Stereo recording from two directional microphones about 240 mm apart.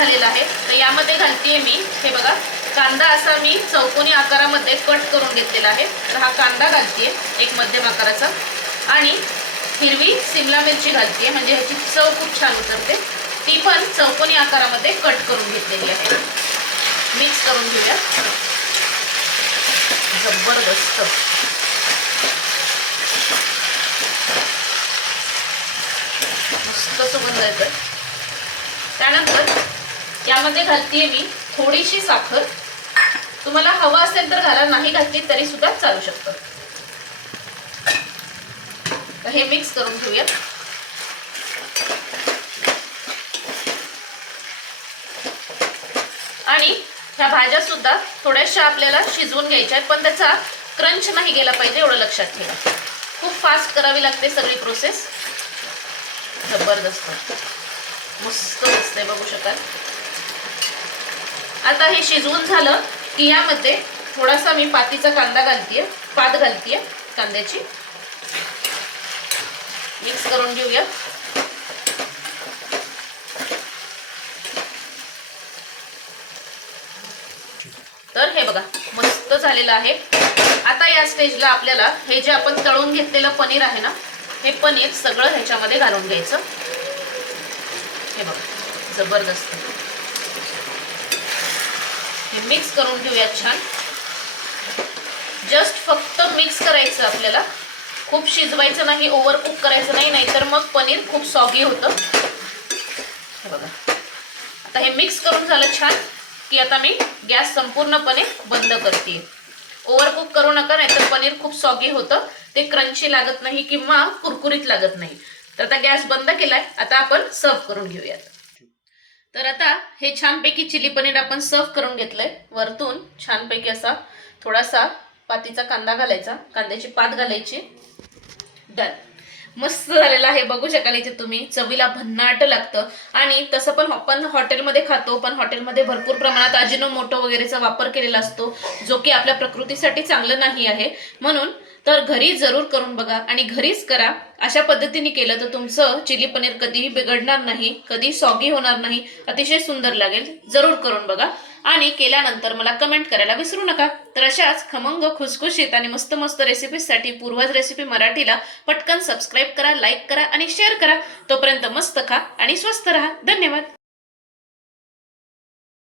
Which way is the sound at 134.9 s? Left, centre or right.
Left.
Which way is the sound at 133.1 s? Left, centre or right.
Centre.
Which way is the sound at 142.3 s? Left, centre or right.
Left.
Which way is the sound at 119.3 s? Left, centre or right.
Left.